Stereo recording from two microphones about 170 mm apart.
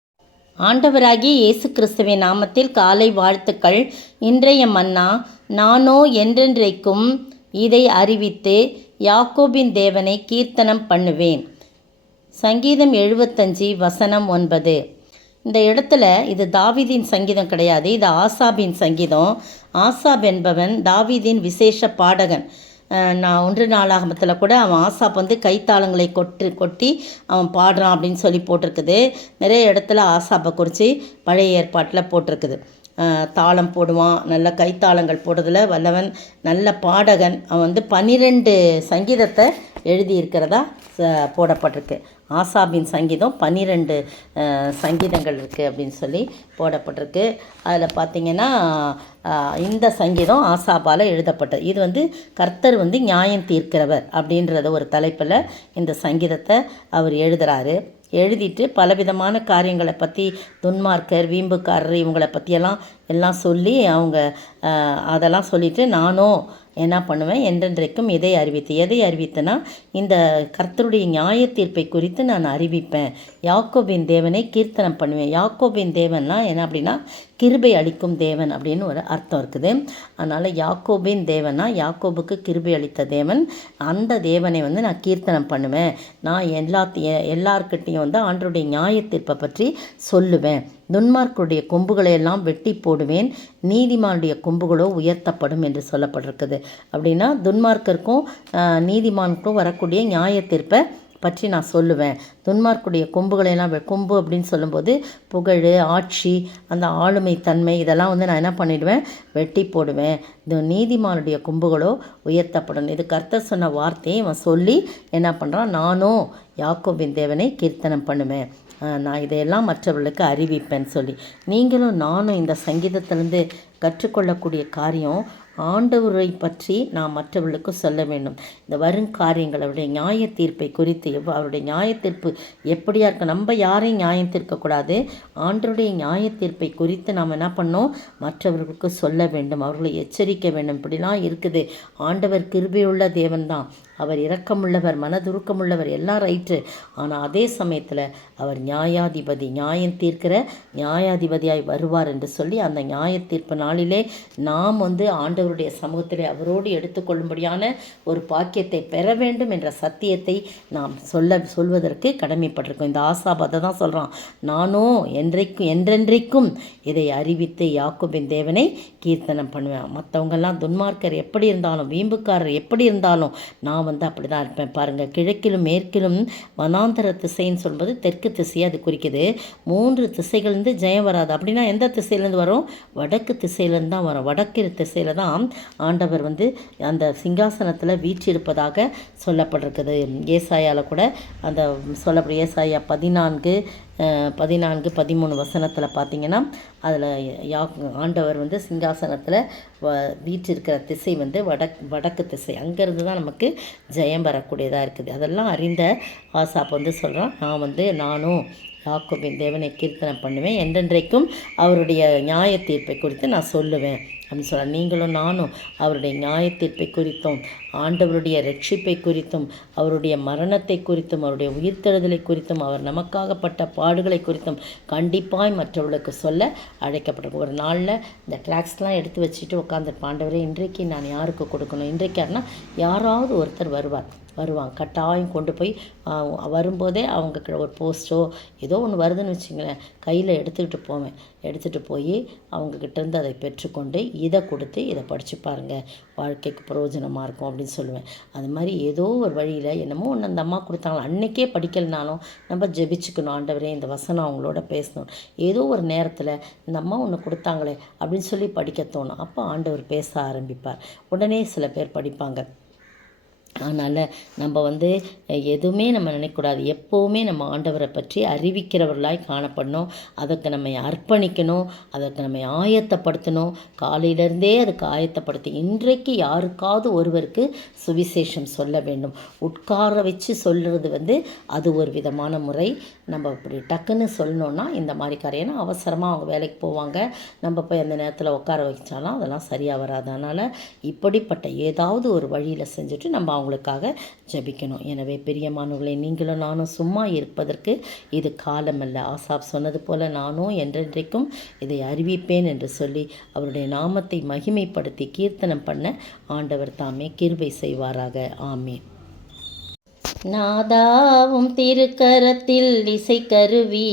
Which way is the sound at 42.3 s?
35° left (ahead or behind).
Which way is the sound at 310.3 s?
30° left (ahead or behind).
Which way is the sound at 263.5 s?
35° left (ahead or behind).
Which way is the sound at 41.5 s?
15° left (ahead or behind).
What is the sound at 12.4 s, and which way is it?
A woman's voice, 30° left (ahead or behind).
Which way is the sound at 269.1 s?
35° left (ahead or behind).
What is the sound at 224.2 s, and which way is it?
Speech, 35° left (ahead or behind).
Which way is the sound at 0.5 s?
30° left (ahead or behind).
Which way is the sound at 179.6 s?
35° left (ahead or behind).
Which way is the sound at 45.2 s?
20° left (ahead or behind).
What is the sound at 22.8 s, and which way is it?
Speech, 40° left (ahead or behind).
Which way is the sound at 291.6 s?
35° left (ahead or behind).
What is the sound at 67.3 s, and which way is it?
A woman's voice, 35° left (ahead or behind).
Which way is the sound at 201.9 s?
35° left (ahead or behind).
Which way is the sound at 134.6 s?
30° left (ahead or behind).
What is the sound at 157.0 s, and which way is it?
A woman's voice, 35° left (ahead or behind).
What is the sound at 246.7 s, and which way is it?
Speech, 40° left (ahead or behind).